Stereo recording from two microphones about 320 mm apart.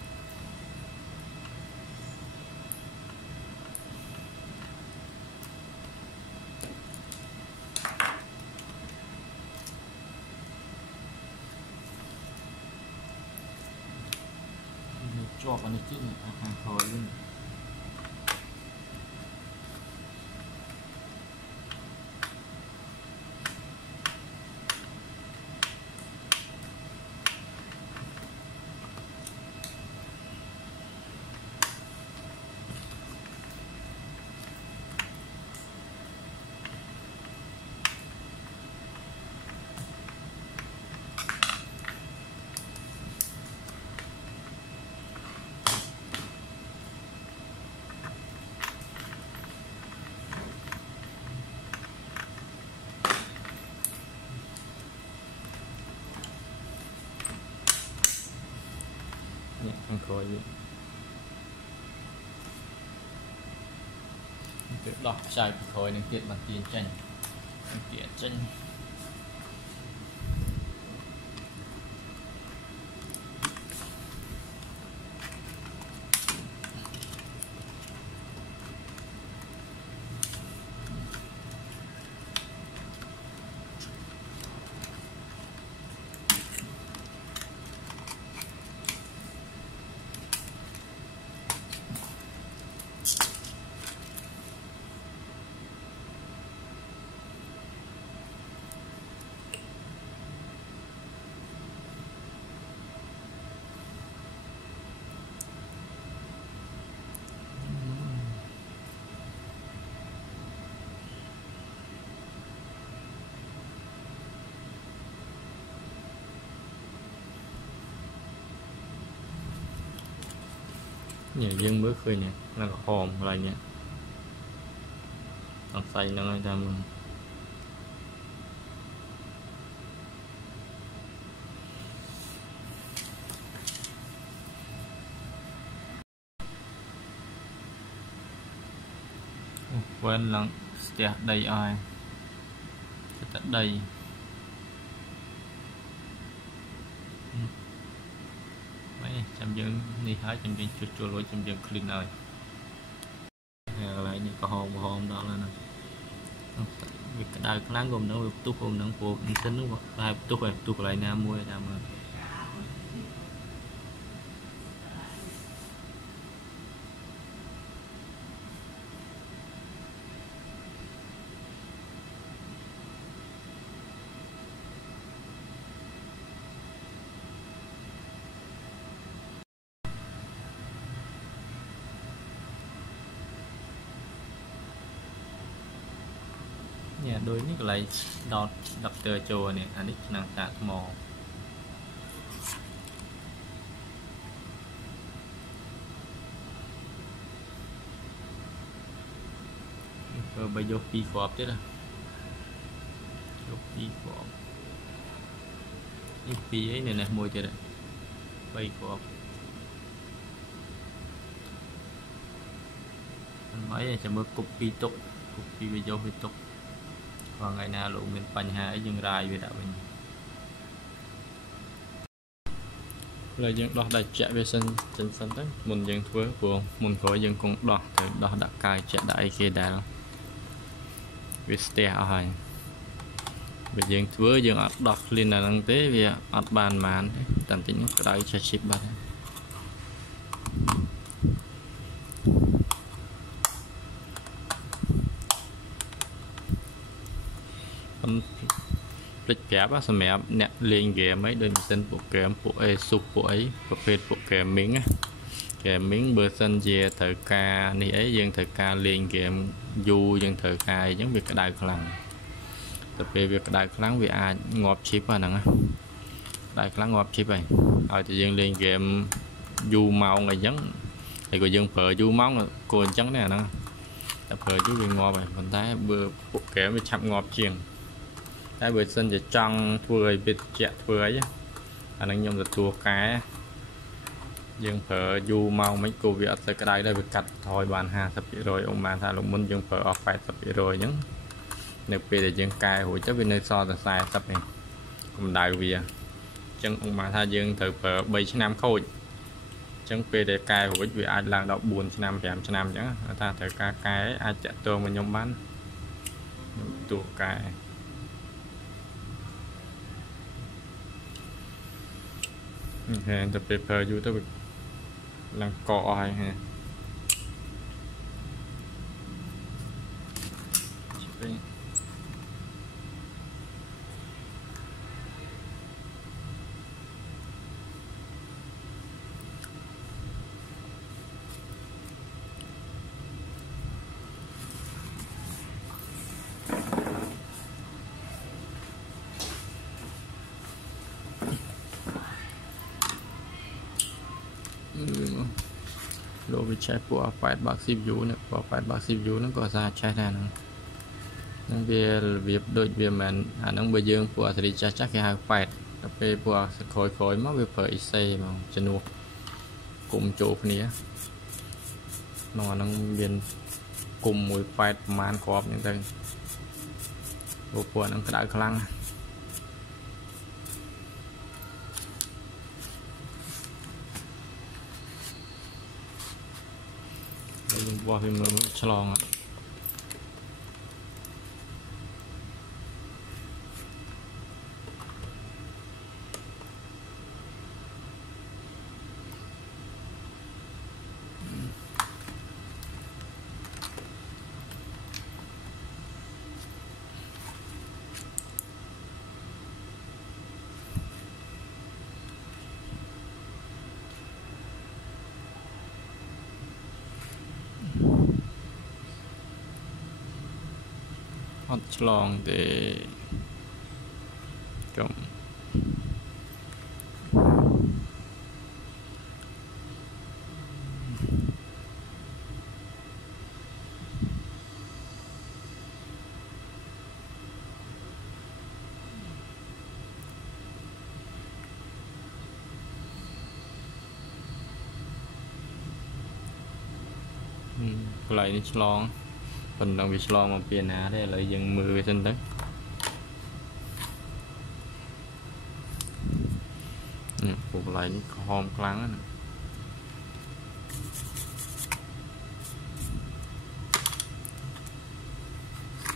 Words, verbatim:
Cho vào này chứ hàng thổi luôn. Hàng khói vậy tự đọc chạy khói nên tiện bằng tiền tranh tiền tranh nhỉ dân bước khơi nè là hòm lại nhỉ nó xay nó ra mình quên lần step đây ai tại đây chăm dân đi hái chăm dân chua chua lối chăm dân clean ơi lại những cái hòm hòm đó là việc cái đài cái gồm nó được túc gồm nó của tính nó hai túc phải túc lại nam mua nam mà nhà đôi ní lại đọt đập tờ chùa này anh ấy năng sạc mò rồi bây giờ pi phọp chứ đó pi phọp cái pi ấy này này mua chưa đấy bay phọp mấy cho mới cục pi tục cục pi bây giờ pi tục còn ngày nào luôn mình bành hà ở dương rai về đạo mình lời dân đo đại chạy về sân chân sân đấy một dân thưa của một khối dân cũng đo thì đo đặt cài chạy đại kia đà vì ste hỏi bây giờ vừa dừng ở đọc lên là năng tế vì ở bàn màn tận tính cái cho chip bàn lịch kẹp á xem mẹ nè liền ghé mấy đơn tên bộ kèm bộ e sụp bộ ấy bộ phết bộ kèm miếng á kèm miếng bơ xanh về thời ca này ấy dân thời ca liền kèm du dân thời ca giống việc cái đại khăn tập về việc đại khăn vì ai ngọt chip à nè đại khăn ngọt chip này ở thì dân liền kèm du màu ngày giống thì có dân phở du máu cồn trắng này nè tập phở chú viên ngọt này còn thấy bơ bộ kèm với chậm ngọt chiền tại bữa sinhจะจังถ้วยบิดแจะถ้วยอันนั้นยมจะตัวแก่ยังเผออยู่เมาไม่กูวิอัตกระไดได้ไปกัดทอยบานห้าสับปีโรยองมาทาลงมุนยังเผอออกไปสับปีโรยยังในปีแต่ยังกายหัวจะเป็นในซอแต่ทรายสับเองผมได้เวียจังองมาทายังถือเผอใบชะน้ำโคตรจังปีแต่กายหัววิอาจลางดอกบุญชะน้ำแผมชะน้ำจังถ้าถือกากายอาจจะตัวมันยมบ้านตัวกายจะไปเพออยู่ตัวลังกออะไรฮะโลวิชัยปัวไฟบาสิบยูเนี่ยปัวไฟบาสิบยูนั่นก็จะใช้ได้นั่นนั่นเบียร์เบียร์โดยเบียร์มันอ่านั่งเบียร์ยืงปัวสติจักจักแค่ไฟแต่ไปปัวคอยคอยมาเบียร์เผยเซ่มาจะนัวกลุ่มโจกนี้นอนนั่งเบียร์กลุ่มมวยไฟประมาณขอบอย่างเดิมปัวนั่งกระดาษคลั่งว่าพิมพ์ฉลองอ่ะฉลองเดจมอะไรนี่ฉลองคนต้องวิชลองมาเปลี่ยนหาได้เลยยังมือไปจนได้เนี่ยปลูกไหลนี่หอมกลางนะ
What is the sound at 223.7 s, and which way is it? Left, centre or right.
Speech, left.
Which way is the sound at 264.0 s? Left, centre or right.
Left.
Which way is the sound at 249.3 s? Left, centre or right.
Left.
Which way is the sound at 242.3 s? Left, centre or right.
Left.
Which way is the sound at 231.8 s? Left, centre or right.
Left.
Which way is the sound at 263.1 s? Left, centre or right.
Centre.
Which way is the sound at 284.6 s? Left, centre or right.
Centre.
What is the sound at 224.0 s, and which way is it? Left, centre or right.
Speech, centre.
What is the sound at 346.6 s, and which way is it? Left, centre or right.
Speech, centre.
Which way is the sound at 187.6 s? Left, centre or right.
Centre.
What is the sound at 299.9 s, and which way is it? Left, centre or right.
Speech, centre.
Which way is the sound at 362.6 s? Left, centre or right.
Centre.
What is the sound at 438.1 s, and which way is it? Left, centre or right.
Speech, left.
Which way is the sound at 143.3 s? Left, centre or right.
Centre.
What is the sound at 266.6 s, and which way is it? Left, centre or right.
Speech, left.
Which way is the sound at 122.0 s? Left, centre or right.
Centre.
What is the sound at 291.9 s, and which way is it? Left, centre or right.
Speech, centre.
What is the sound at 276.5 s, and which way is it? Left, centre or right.
Speech, centre.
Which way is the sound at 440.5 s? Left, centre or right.
Left.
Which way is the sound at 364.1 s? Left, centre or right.
Centre.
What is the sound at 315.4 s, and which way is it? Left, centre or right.
Speech, centre.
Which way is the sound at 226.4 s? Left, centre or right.
Left.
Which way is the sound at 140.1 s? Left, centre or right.
Centre.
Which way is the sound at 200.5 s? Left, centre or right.
Centre.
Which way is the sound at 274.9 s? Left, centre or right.
Left.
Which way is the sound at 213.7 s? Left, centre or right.
Centre.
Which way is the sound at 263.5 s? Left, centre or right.
Left.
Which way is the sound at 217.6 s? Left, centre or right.
Centre.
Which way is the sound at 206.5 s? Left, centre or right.
Centre.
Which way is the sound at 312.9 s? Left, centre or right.
Centre.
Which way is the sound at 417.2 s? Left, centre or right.
Left.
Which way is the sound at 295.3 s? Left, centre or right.
Centre.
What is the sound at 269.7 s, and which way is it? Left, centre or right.
Speech, left.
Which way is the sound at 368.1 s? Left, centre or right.
Centre.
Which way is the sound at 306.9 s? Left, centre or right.
Centre.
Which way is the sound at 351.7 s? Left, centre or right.
Centre.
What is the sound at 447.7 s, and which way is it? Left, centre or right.
Speech, centre.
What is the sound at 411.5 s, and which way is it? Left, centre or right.
Speech, left.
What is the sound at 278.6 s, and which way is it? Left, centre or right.
Speech, centre.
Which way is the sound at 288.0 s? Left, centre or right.
Centre.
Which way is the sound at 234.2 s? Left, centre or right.
Left.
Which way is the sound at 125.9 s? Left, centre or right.
Centre.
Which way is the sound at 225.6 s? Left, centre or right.
Centre.